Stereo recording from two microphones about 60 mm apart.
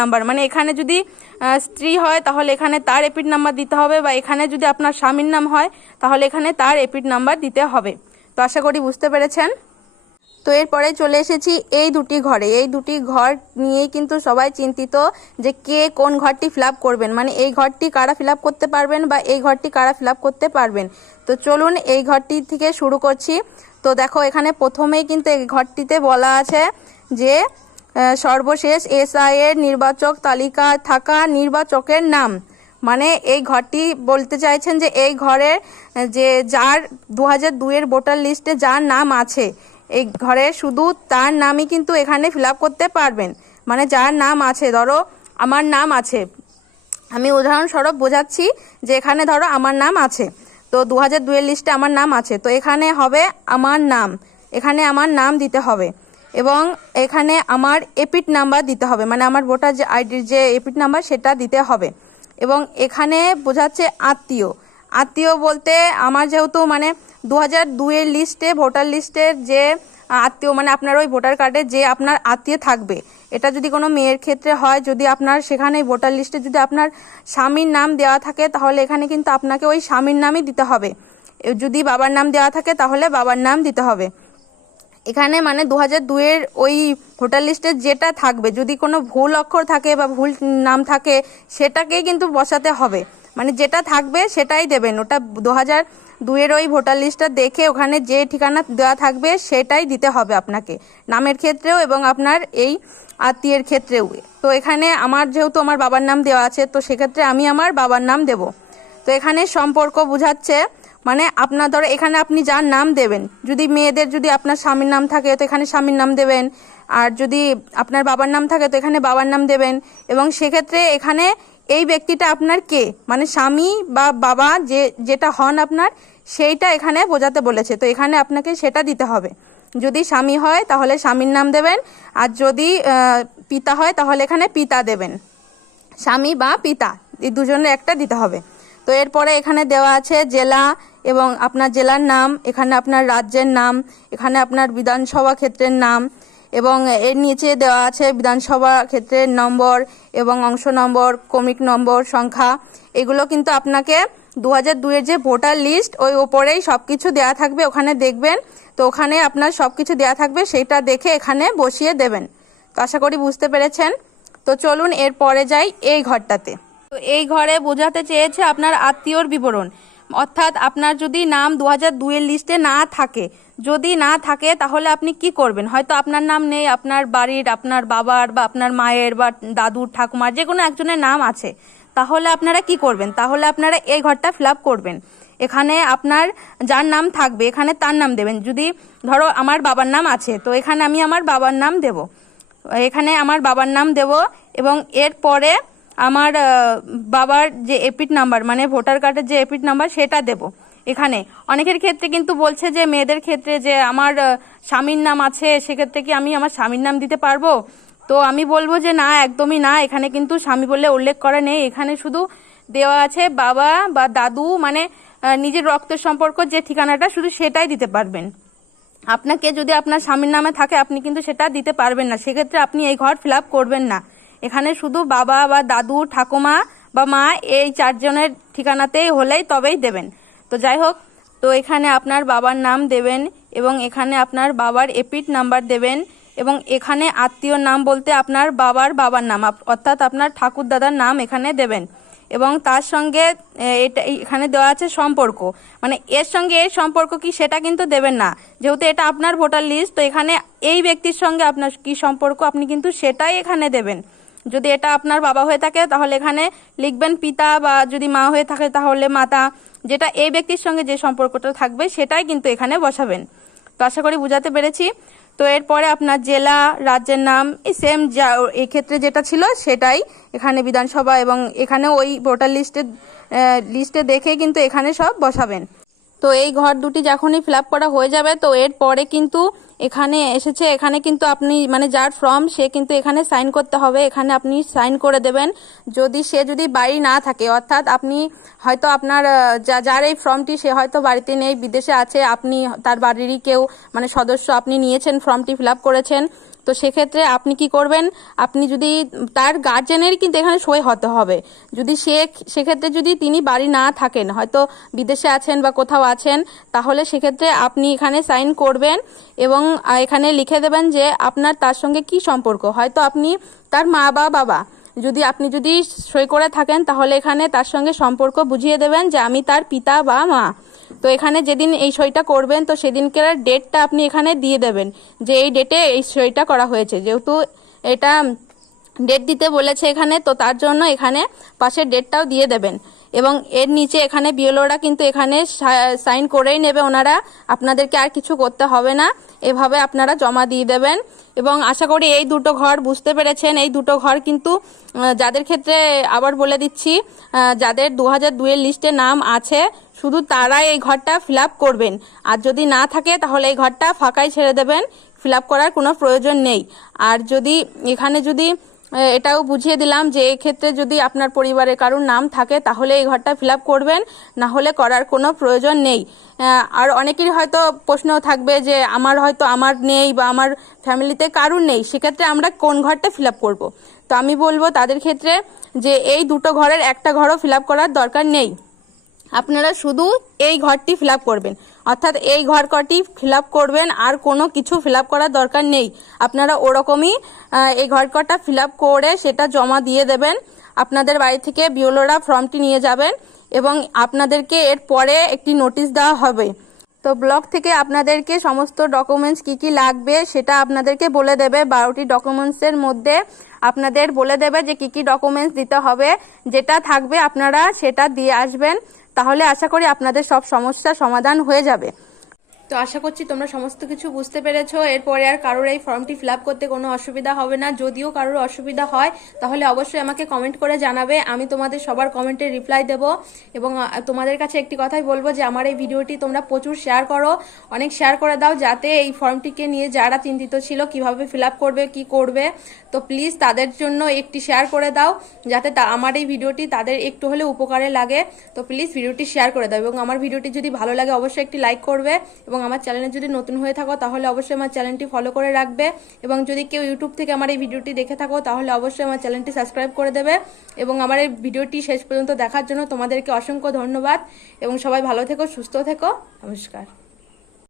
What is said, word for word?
Number, মানে এখানে যদি স্ত্রী হয় তাহলে এখানে তার এপিড নাম্বার দিতে হবে, বা এখানে যদি আপনার স্বামীর নাম হয় তাহলে এখানে তার এপিড নাম্বার দিতে হবে। তো আশা করি বুঝতে পেরেছেন। তো এরপরে চলে এসেছি এই দুটি ঘরে। এই দুটি ঘর নিয়েই কিন্তু সবাই চিন্তিত যে কে কোন ঘরটি ফিল আপ করবেন, মানে এই ঘরটি কারা ফিল আপ করতে পারবেন বা এই ঘরটি কারা ফিল আপ করতে পারবেন। তো চলুন এই ঘরটি থেকে শুরু করছি। তো দেখো এখানে প্রথমেই কিন্তু এই ঘরটিতে বলা আছে যে সর্বশেষ এসআই এর নির্বাচক তালিকা থাকা নির্বাচকের নাম, মানে এই ঘরটি বলতে চাইছেন যে এই ঘরের যে যার দু হাজার দুইয়ের ভোটার লিস্টে যার নাম আছে এই ঘরে শুধু তার নামই কিন্তু এখানে ফিল আপ করতে পারবেন, মানে যার নাম আছে। ধরো আমার নাম আছে, আমি উদাহরণস্বরূপ বোঝাচ্ছি যে এখানে ধরো আমার নাম আছে, তো দু হাজার দুইয়ের লিস্টে আমার নাম আছে, তো এখানে হবে আমার নাম, এখানে আমার নাম দিতে হবে এবং এখানে আমার এপিড নাম্বার দিতে হবে, মানে আমার ভোটার যে আইডির যে এপিড নাম্বার সেটা দিতে হবে। এবং এখানে বোঝাচ্ছে আত্মীয়, আত্মীয় বলতে আমার যেহেতু মানে দু হাজার দুইয়ের লিস্টে ভোটার লিস্টের যে আত্মীয়, মানে আপনার ওই ভোটার কার্ডে যে আপনার আত্মীয় থাকবে, এটা যদি কোনো মেয়ের ক্ষেত্রে হয়, যদি আপনার সেখানে ভোটার লিস্টে যদি আপনার স্বামীর নাম দেওয়া থাকে তাহলে এখানে কিন্তু আপনাকে ওই স্বামীর নামই দিতে হবে, যদি বাবার নাম দেওয়া থাকে তাহলে বাবার নাম দিতে হবে। এখানে মানে দু হাজার দুইয়ের ওই ভোটার লিস্টে যেটা থাকবে, যদি কোনো ভুল অক্ষর থাকে বা ভুল নাম থাকে সেটাকেই কিন্তু বসাতে হবে, মানে যেটা থাকবে সেটাই দেবেন, ওটা দু হাজার দুইয়ের ওই ভোটার লিস্টটা দেখে ওখানে যে ঠিকানা দেওয়া থাকবে সেটাই দিতে হবে আপনাকে, নামের ক্ষেত্রেও এবং আপনার এই আত্মীয়ের ক্ষেত্রেও। তো এখানে আমার যেহেতু আমার বাবার নাম দেওয়া আছে, তো সেক্ষেত্রে আমি আমার বাবার নাম দেব। তো এখানে সম্পর্ক বোঝাচ্ছে, মানে আপনার ধরো এখানে আপনি যার নাম দেবেন, যদি মেয়েদের যদি আপনার স্বামীর নাম থাকে তো এখানে স্বামীর নাম দেবেন, আর যদি আপনার বাবার নাম থাকে তো এখানে বাবার নাম দেবেন। এবং সেক্ষেত্রে এখানে এই ব্যক্তিটা আপনার কে, মানে স্বামী বা বাবা যে যেটা হন আপনার, সেইটা এখানে বোঝাতে বলেছে, তো এখানে আপনাকে সেটা দিতে হবে। যদি স্বামী হয় তাহলে স্বামীর নাম দেবেন, আর যদি পিতা হয় তাহলে এখানে পিতা দেবেন, স্বামী বা পিতা এই দুজনের একটা দিতে হবে। তো এরপরে এখানে দেওয়া আছে জেলা এবং আপনার জেলার নাম, এখানে আপনার রাজ্যের নাম, এখানে আপনার বিধানসভা ক্ষেত্রের নাম, এবং এর নিচে দেওয়া আছে বিধানসভা ক্ষেত্রের নম্বর এবং অংশ নম্বর, ক্রমিক নম্বর, সংখ্যা। এগুলো কিন্তু আপনাকে দু হাজার দুইয়ের যে ভোটার লিস্ট ওই ওপরেই সব কিছু দেওয়া থাকবে, ওখানে দেখবেন, তো ওখানে আপনার সব কিছু দেওয়া থাকবে, সেইটা দেখে এখানে বসিয়ে দেবেন। তো আশা করি বুঝতে পেরেছেন। তো চলুন এরপরে যাই এই ঘরটাতে। তো এই ঘরে বোঝাতে চেয়েছে আপনার আত্মীয়র বিবরণ, অর্থাৎ আপনার যদি নাম দু হাজার দুইয়ের লিস্টে না থাকে, যদি না থাকে তাহলে আপনি কি করবেন, হয়তো আপনার নাম নেই, আপনার বাড়ির আপনার বাবার বা আপনার মায়ের বা দাদুর ঠাকুমার যে কোনো একজনের নাম আছে, তাহলে আপনারা কি করবেন, তাহলে আপনারা এই ঘরটা ফিল আপ করবেন। এখানে আপনার যার নাম থাকবে এখানে তার নাম দেবেন। যদি ধরো আমার বাবার নাম আছে, তো এখানে আমি আমার বাবার নাম দেব, এখানে আমার বাবার নাম দেব এবং এরপরে আমার বাবার যে এপিড নাম্বার, মানে ভোটার কার্ডের যে এপিড নাম্বার সেটা দেব। এখানে অনেকের ক্ষেত্রে কিন্তু বলছে যে মেয়েদের ক্ষেত্রে যে আমার স্বামীর নাম আছে, সেক্ষেত্রে কি আমি আমার স্বামীর নাম দিতে পারবো? তো আমি বলবো যে না, একদমই না, এখানে কিন্তু স্বামী বলে উল্লেখ করা নেই, এখানে শুধু দেওয়া আছে বাবা বা দাদু, মানে নিজের রক্তের সম্পর্ক যে ঠিকানাটা শুধু সেটাই দিতে পারবেন। আপনাকে যদি আপনার স্বামীর নামে থাকে আপনি কিন্তু সেটা দিতে পারবেন না, সেক্ষেত্রে আপনি এই ঘর ফিল আপ করবেন না। এখানে শুধু বাবা বা দাদু, ঠাকুমা বা মা এই চারজনের ঠিকানাতেই হলেই তবেই দেবেন। তো যাই হোক, তো এখানে আপনার বাবার নাম দেবেন এবং এখানে আপনার বাবার এপিড নাম্বার দেবেন এবং এখানে আত্মীয় নাম বলতে আপনার বাবার বাবার নাম, অর্থাৎ আপনার ঠাকুর দাদার নাম এখানে দেবেন। এবং তার সঙ্গে এটা এখানে দেওয়া আছে সম্পর্ক, মানে এর সঙ্গে এর সম্পর্ক কি সেটা কিন্তু দেবেন না, যেহেতু এটা আপনার ভোটার লিস্ট। তো এখানে এই ব্যক্তির সঙ্গে আপনার কি সম্পর্ক আপনি কিন্তু সেটাই এখানে দেবেন। যদি এটা আপনার বাবা হয়ে থাকে তাহলে এখানে লিখবেন পিতা, বা যদি মা হয়ে থাকে তাহলে মাতা, যেটা এই ব্যক্তির সঙ্গে যে সম্পর্কটা থাকবে সেটাই কিন্তু এখানে বসাবেন। তো আশা করি বুঝাতে পেরেছি। তো এরপরে আপনার জেলা, রাজ্যের নাম, এই সেম যা এই ক্ষেত্রে যেটা ছিল সেটাই এখানে বিধানসভা, এবং এখানে ওই ভোটার লিস্টে লিস্টে দেখে কিন্তু এখানে সব বসাবেন। তো এই ঘর দুটি যখনই ফিল আপ করা হয়ে যাবে, তো এরপরে কিন্তু এখানে এসেছে, এখানে কিন্তু আপনি মানে যার ফর্ম সে কিন্তু এখানে সাইন করতে হবে, এখানে আপনি সাইন করে দেবেন। যদি সে যদি বাড়ি না থাকে, অর্থাৎ আপনি হয়তো আপনার যার এই ফর্মটি সে হয়তো বাড়িতে নেই, বিদেশে আছে, আপনি তার বাড়িরই কেউ মানে সদস্য, আপনি নিয়েছেন ফর্মটি ফিল আপ করেছেন, তো সেক্ষেত্রে আপনি কি করবেন, আপনি যদি তার গার্জেনের কিন্তু এখানে সই হতে হবে। যদি সে সেক্ষেত্রে যদি তিনি বাড়ি না থাকেন, হয়তো বিদেশে আছেন বা কোথাও আছেন, তাহলে সেক্ষেত্রে আপনি এখানে সাইন করবেন এবং এখানে লিখে দেবেন যে আপনার তার সঙ্গে কি সম্পর্ক। হয়তো আপনি তার মা বা বাবা, যদি আপনি যদি সই করে থাকেন তাহলে এখানে তার সঙ্গে সম্পর্ক বুঝিয়ে দেবেন যে আমি তার পিতা বা মা। তো এখানে যেদিন এই সইটা করবেন তো সেদিনকার ডেটটা আপনি এখানে দিয়ে দেবেন যে এই ডেটে এই সইটা করা হয়েছে, যেহেতু এটা ডেট দিতে বলেছে এখানে, তো তার জন্য এখানে পাশের ডেটটাও দিয়ে দেবেন। এবং এর নিচে এখানে বিএলওরা কিন্তু এখানে সাইন করেই নেবে ওনারা, আপনাদেরকে আর কিছু করতে হবে না, এভাবে আপনারা জমা দিয়ে দেবেন। এবং আশা করি এই দুটো ঘর বুঝতে পেরেছেন। এই দুটো ঘর কিন্তু যাদের ক্ষেত্রে আবার বলে দিচ্ছি, যাদের দু হাজার দুইয়ের লিস্টে নাম আছে শুধু তারাই এই ঘরটা ফিল আপ করবেন, আর যদি না থাকে তাহলে এই ঘরটা ফাঁকাই ছেড়ে দেবেন, ফিল আপ করার কোনো প্রয়োজন নেই। আর যদি এখানে যদি এটাও বুঝিয়ে দিলাম যে এই ক্ষেত্রে যদি আপনার পরিবারে কারোর নাম থাকে তাহলে এই ঘরটা ফিল আপ করবেন, না হলে করার কোনো প্রয়োজন নেই। আর অনেকেরই হয়তো প্রশ্ন থাকবে যে আমার হয়তো আমার নেই বা আমার ফ্যামিলিতে কারোর নেই, সেক্ষেত্রে আমরা কোন ঘরটা ফিল আপ করবো। তো আমি বলবো তাদের ক্ষেত্রে যে এই দুটো ঘরের একটা ঘরও ফিল আপ করার দরকার নেই, আপনারা শুধু এই ঘরটি ফিল আপ করবেন, অর্থাৎ এই ঘর কটি ফিল আপ করবেন, আর কোনো কিছু ফিল আপ করার দরকার নেই। আপনারা ওরকমই এই ঘর কটা ফিল আপ করে সেটা জমা দিয়ে দেবেন। আপনাদের বাড়ি থেকে বিএলওরা ফর্মটি নিয়ে যাবেন এবং আপনাদেরকে এর পরে একটি নোটিশ দেওয়া হবে। তো ব্লক থেকে আপনাদেরকে সমস্ত ডকুমেন্টস কি কি লাগবে সেটা আপনাদেরকে বলে দেবে। বারোটি ডকুমেন্টসের মধ্যে আপনাদের বলে দেবে যে কি কি ডকুমেন্টস দিতে হবে, যেটা থাকবে আপনারা সেটা দিয়ে আসবেন, তাহলে আশা করি আপনাদের সব সমস্যার সমাধান হয়ে যাবে। তো আশা করছি তোমরা সমস্ত কিছু বুঝতে পেরেছো। এরপরে আর কারোর এই ফর্মটি ফিল আপ করতে কোনো অসুবিধা হবে না। যদিও কারোর অসুবিধা হয় তাহলে অবশ্যই আমাকে কমেন্ট করে জানাবে, আমি তোমাদের সবার কমেন্টে রিপ্লাই দেব। এবং তোমাদের কাছে একটি কথাই বলবো যে আমার এই ভিডিওটি তোমরা প্রচুর শেয়ার করো, অনেক শেয়ার করে দাও, যাতে এই ফর্মটিকে নিয়ে যারা চিন্তিত ছিল কিভাবে ফিল আপ করবে কি করবে, তো প্লিজ তাদের জন্য একটি শেয়ার করে দাও, যাতে আমার এই ভিডিওটি তাদের একটু হলে উপকারে লাগে। তো প্লিজ ভিডিওটি শেয়ার করে দাও এবং আমার ভিডিওটি যদি ভালো লাগে অবশ্যই একটি লাইক করবে। এবং আমার চ্যানেলে যদি নতুন হয়ে থাকো তাহলে অবশ্যই আমার চ্যানেলটি ফলো করে রাখবে। এবং যদি কেউ ইউটিউব থেকে আমার এই ভিডিওটি দেখে থাকো তাহলে অবশ্যই আমার চ্যানেলটি সাবস্ক্রাইব করে দেবে। এবং আমার এই ভিডিওটি শেষ পর্যন্ত দেখার জন্য তোমাদেরকে অসংখ্য ধন্যবাদ। এবং সবাই ভালো থেকো, সুস্থ থেকো, নমস্কার।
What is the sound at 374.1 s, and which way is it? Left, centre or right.
A woman's voice, left.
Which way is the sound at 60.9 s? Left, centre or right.
Left.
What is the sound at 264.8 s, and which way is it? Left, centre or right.
A woman's voice, left.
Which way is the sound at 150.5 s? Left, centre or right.
Left.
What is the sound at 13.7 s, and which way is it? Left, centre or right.
A woman's voice, left.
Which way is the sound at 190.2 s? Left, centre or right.
Left.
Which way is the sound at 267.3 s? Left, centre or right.
Left.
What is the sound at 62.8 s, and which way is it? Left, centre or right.
Speech, left.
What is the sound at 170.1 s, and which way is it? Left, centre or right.
A man's voice, centre.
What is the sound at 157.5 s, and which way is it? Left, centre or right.
A woman's voice, left.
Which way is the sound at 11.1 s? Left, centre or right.
Left.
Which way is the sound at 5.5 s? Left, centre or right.
Left.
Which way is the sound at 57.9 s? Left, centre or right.
Left.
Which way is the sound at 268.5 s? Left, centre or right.
Left.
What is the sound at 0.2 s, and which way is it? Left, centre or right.
A woman's voice, left.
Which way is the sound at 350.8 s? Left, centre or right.
Left.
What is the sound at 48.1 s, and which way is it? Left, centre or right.
A woman's voice, left.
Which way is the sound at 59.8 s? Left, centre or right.
Left.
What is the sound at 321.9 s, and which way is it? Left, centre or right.
A woman's voice, left.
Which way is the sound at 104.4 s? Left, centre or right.
Left.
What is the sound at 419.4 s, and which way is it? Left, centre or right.
A woman's voice, right.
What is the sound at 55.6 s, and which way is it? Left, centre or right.
A woman's voice, left.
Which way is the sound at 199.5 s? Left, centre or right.
Centre.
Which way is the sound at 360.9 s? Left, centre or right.
Left.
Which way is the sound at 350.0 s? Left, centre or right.
Left.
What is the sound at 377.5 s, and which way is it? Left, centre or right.
A woman's voice, left.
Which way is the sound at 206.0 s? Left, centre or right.
Left.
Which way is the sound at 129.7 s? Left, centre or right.
Left.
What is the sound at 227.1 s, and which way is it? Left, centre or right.
A woman's voice, left.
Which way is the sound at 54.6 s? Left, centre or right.
Left.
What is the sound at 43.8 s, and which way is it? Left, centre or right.
A woman's voice, left.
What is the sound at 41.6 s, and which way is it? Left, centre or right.
A woman's voice, left.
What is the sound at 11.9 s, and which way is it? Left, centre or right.
A woman's voice, left.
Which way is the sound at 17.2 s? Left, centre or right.
Left.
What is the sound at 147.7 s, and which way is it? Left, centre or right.
Speech, left.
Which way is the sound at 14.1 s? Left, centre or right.
Left.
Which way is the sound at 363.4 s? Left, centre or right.
Left.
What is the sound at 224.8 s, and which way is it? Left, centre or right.
A woman's voice, left.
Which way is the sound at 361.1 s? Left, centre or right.
Left.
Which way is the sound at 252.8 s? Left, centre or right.
Left.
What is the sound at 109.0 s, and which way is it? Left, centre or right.
A woman's voice, left.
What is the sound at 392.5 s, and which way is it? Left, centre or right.
A woman's voice, left.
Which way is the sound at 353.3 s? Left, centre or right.
Left.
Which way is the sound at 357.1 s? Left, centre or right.
Left.